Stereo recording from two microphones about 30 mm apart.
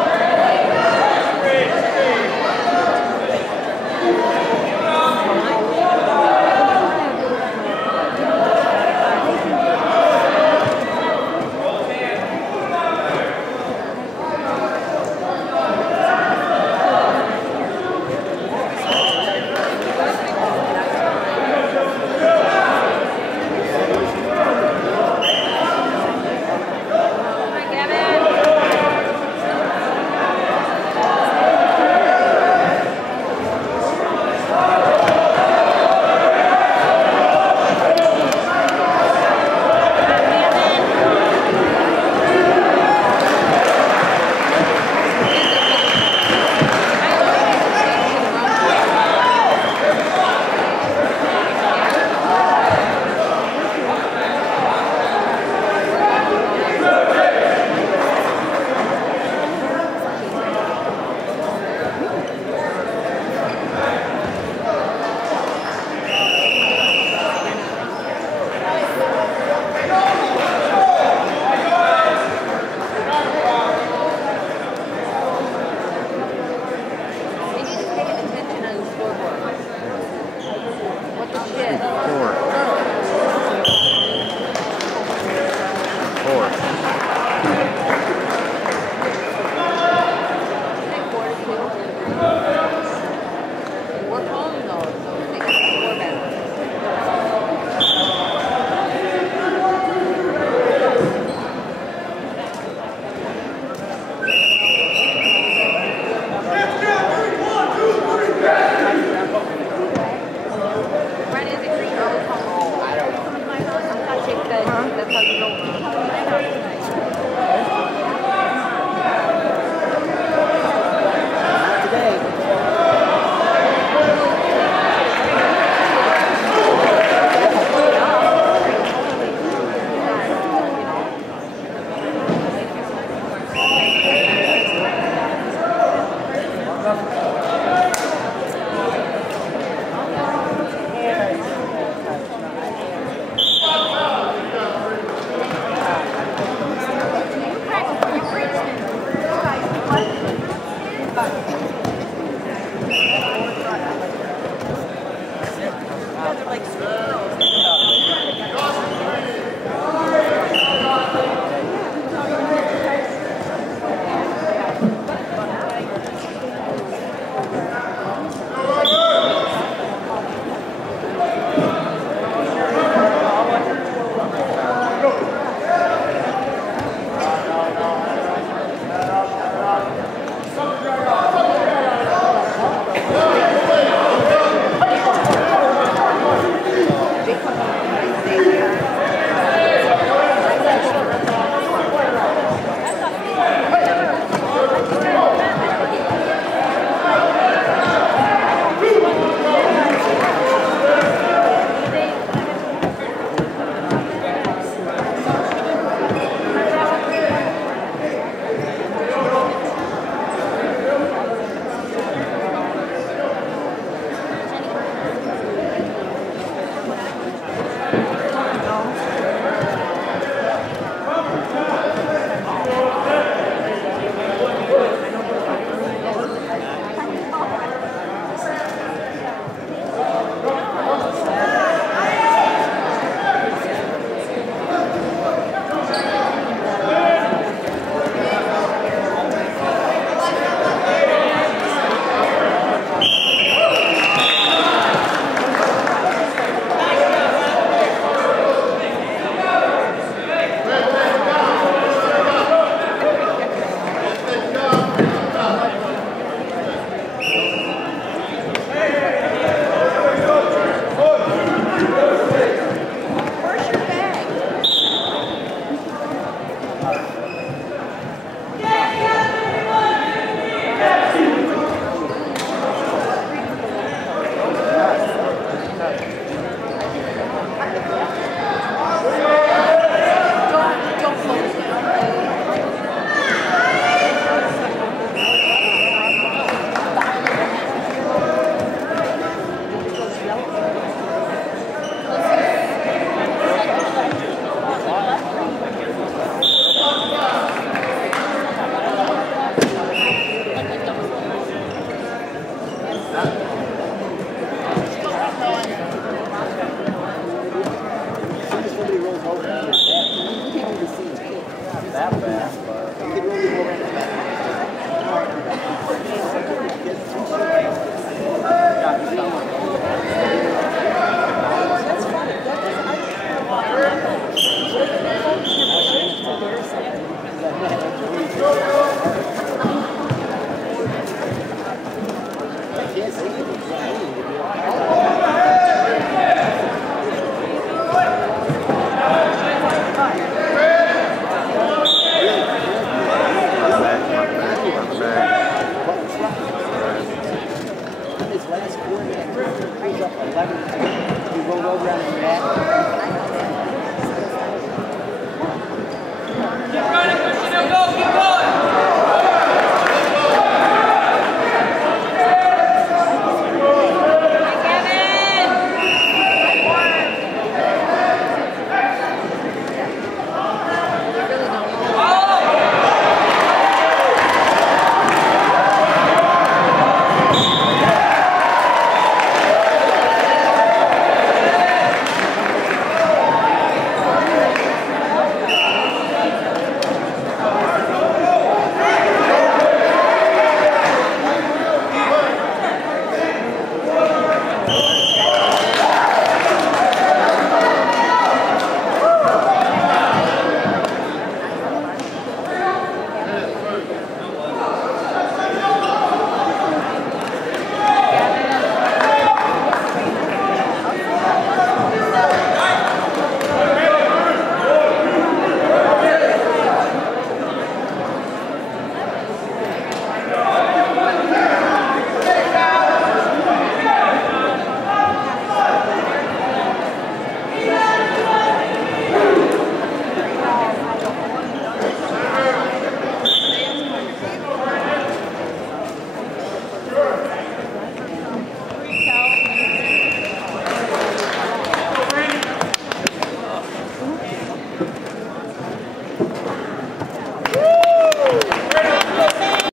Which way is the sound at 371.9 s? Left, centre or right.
Right.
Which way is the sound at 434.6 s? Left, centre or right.
Centre.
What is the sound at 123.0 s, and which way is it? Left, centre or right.
Basketball bounce, centre.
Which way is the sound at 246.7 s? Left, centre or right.
Centre.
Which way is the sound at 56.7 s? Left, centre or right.
Centre.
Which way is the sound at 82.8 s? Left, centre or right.
Centre.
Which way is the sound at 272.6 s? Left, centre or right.
Centre.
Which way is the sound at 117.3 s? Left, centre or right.
Centre.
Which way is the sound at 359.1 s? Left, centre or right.
Centre.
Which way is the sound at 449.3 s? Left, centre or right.
Right.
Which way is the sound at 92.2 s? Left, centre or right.
Centre.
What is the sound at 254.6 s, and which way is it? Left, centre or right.
Basketball bounce, right.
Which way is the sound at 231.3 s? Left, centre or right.
Centre.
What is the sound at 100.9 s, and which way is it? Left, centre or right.
Basketball bounce, centre.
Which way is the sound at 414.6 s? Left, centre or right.
Centre.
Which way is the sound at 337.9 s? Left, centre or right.
Centre.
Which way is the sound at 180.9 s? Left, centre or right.
Centre.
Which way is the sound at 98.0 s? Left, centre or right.
Centre.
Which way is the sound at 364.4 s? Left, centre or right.
Right.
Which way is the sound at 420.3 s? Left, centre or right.
Centre.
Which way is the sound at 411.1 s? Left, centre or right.
Centre.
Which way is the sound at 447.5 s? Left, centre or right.
Right.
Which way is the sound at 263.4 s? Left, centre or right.
Centre.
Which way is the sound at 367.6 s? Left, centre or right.
Centre.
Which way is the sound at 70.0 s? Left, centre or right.
Centre.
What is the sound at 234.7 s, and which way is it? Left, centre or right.
Basketball bounce, centre.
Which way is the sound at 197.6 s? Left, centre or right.
Centre.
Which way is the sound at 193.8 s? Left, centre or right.
Centre.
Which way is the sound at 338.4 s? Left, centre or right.
Centre.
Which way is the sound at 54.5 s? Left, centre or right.
Centre.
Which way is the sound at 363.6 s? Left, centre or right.
Centre.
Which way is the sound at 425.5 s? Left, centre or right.
Centre.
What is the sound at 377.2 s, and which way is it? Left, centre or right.
Basketball bounce, centre.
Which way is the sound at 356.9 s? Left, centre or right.
Right.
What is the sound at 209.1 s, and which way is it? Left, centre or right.
Chatter, centre.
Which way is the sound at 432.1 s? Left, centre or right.
Centre.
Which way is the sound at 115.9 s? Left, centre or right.
Centre.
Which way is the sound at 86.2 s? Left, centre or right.
Centre.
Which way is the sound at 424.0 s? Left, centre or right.
Centre.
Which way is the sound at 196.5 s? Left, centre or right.
Centre.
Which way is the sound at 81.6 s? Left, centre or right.
Right.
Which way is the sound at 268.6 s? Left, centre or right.
Centre.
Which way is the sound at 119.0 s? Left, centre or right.
Centre.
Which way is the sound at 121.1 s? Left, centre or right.
Centre.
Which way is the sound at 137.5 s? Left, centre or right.
Centre.